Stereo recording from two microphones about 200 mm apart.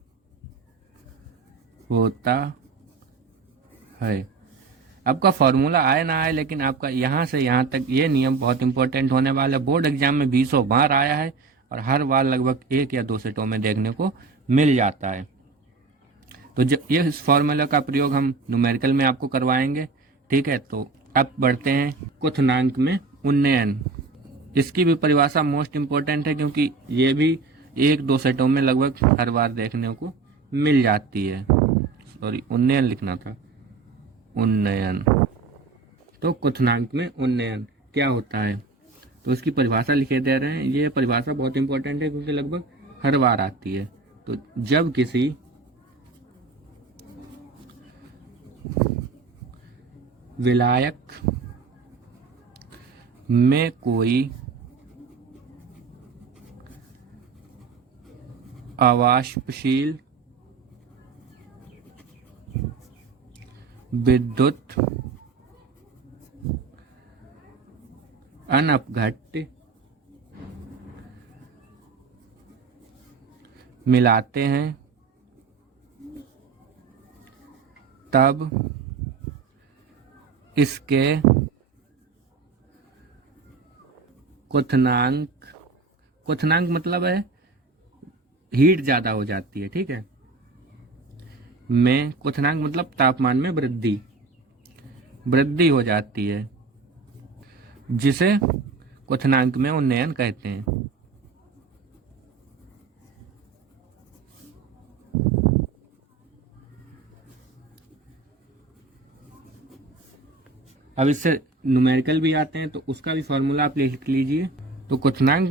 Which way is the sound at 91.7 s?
55° right (ahead or behind).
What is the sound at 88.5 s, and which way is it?
Speech, 45° right (ahead or behind).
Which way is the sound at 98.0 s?
50° right (ahead or behind).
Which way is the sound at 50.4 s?
55° right (ahead or behind).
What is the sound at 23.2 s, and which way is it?
Speech, 50° right (ahead or behind).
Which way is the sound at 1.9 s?
55° right (ahead or behind).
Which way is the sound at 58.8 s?
50° right (ahead or behind).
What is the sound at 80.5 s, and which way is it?
A man's voice, 55° right (ahead or behind).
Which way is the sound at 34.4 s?
50° right (ahead or behind).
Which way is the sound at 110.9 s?
35° right (ahead or behind).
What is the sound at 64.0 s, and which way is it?
Speech, 50° right (ahead or behind).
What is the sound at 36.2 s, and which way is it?
Speech, 50° right (ahead or behind).